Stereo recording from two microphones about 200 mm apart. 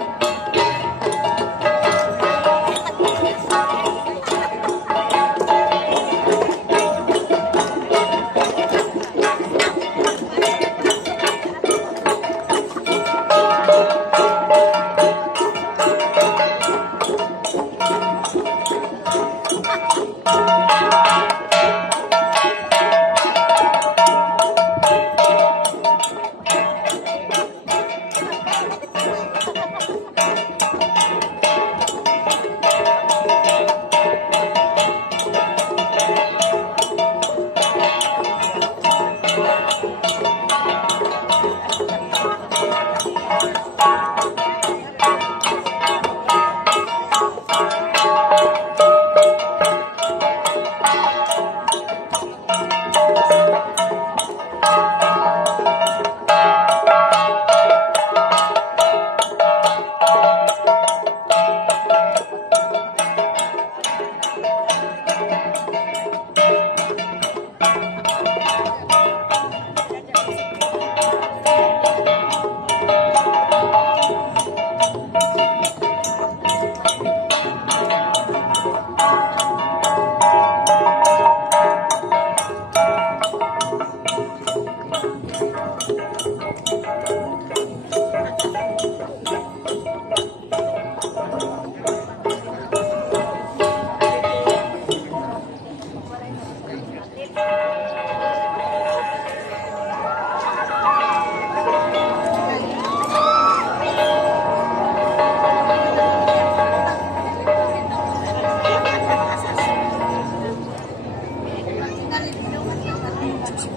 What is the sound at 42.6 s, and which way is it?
Music, 15° left (ahead or behind).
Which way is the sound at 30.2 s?
35° left (ahead or behind).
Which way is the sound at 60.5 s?
15° left (ahead or behind).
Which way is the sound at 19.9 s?
15° right (ahead or behind).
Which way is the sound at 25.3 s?
30° left (ahead or behind).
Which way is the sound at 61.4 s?
35° left (ahead or behind).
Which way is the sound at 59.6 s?
25° left (ahead or behind).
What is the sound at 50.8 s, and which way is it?
Music, 20° right (ahead or behind).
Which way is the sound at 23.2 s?
10° left (ahead or behind).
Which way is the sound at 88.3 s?
Centre (ahead or behind).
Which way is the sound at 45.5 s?
Centre (ahead or behind).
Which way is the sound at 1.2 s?
Centre (ahead or behind).